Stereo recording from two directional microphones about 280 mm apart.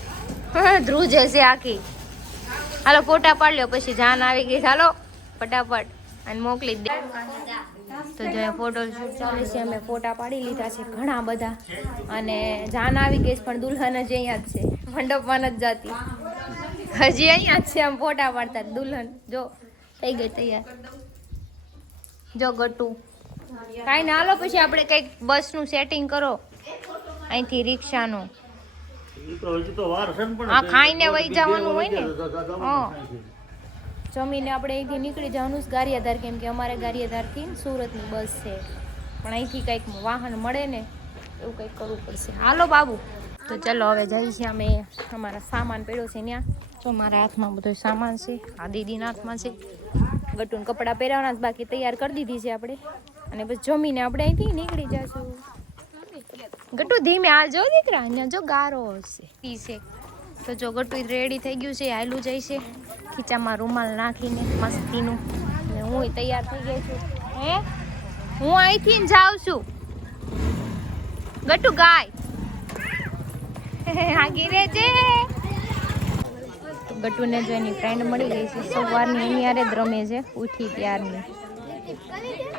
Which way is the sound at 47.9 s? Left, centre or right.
Centre.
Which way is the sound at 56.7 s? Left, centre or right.
Centre.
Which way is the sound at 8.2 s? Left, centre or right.
Centre.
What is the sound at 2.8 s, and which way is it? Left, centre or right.
A woman's voice, centre.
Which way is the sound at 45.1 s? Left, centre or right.
Centre.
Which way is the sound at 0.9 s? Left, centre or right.
Centre.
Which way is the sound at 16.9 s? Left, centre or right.
Centre.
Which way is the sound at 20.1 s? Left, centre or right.
Left.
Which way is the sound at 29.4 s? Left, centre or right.
Centre.